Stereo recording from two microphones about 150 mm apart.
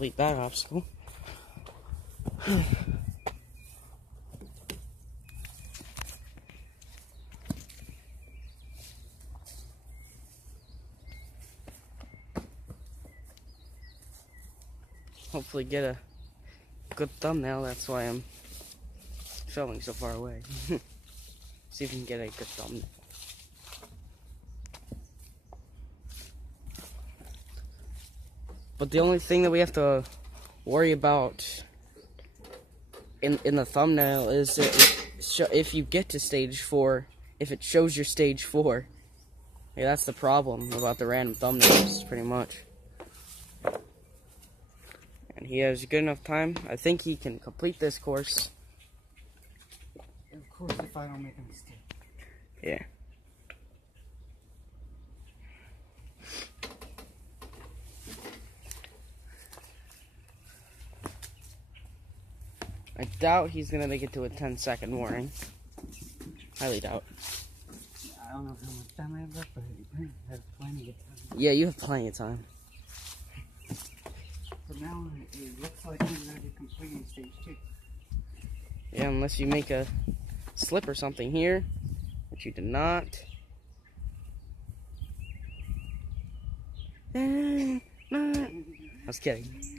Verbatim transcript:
complete that obstacle. Hopefully get a good thumbnail, that's why I'm filming so far away. See if we can get a good thumbnail. But the only thing that we have to worry about in in the thumbnail is that if you get to stage four, if it shows your stage four. Yeah, that's the problem about the random thumbnails, pretty much. And he has good enough time. I think he can complete this course. Of course, if I don't make a mistake. Yeah. I doubt he's gonna make it to a ten second warning. Highly doubt. I don't know how much time I have left, but I have plenty of time. Yeah, you have plenty of time. So now it looks like he's gonna be completing stage two. Yeah, unless you make a slip or something here, which you did not. I was kidding.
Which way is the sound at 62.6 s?
15° right (ahead or behind).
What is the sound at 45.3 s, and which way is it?
Speech, 10° right (ahead or behind).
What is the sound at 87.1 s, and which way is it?
Speech, 20° right (ahead or behind).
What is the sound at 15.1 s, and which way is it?
Speech, 10° right (ahead or behind).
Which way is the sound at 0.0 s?
50° left (ahead or behind).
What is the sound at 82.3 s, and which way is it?
Speech, 5° right (ahead or behind).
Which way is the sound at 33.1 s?
30° right (ahead or behind).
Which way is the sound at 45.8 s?
Centre (ahead or behind).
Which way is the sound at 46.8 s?
20° right (ahead or behind).